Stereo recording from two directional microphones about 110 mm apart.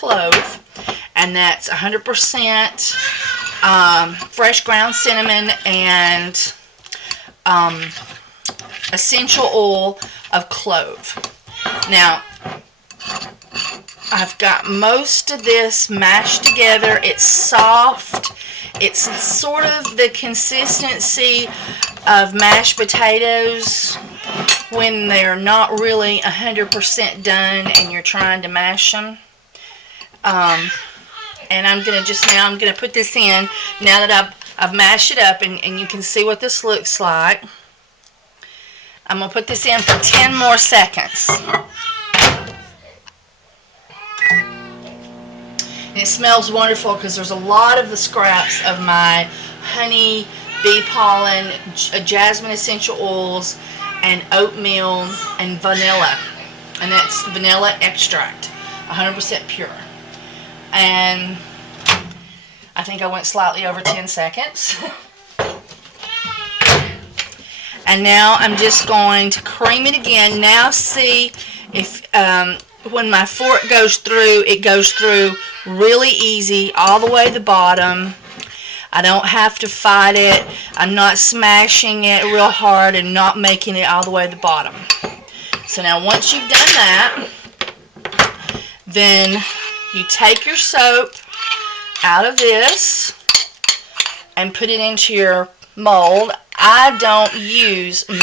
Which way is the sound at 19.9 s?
20° right (ahead or behind).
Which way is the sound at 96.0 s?
5° left (ahead or behind).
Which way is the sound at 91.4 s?
5° left (ahead or behind).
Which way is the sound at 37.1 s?
30° right (ahead or behind).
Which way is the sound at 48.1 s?
45° right (ahead or behind).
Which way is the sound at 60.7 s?
30° right (ahead or behind).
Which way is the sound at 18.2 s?
25° right (ahead or behind).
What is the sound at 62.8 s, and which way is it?
A woman's voice, 25° right (ahead or behind).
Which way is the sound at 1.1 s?
30° right (ahead or behind).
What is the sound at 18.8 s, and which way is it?
Speech, 25° right (ahead or behind).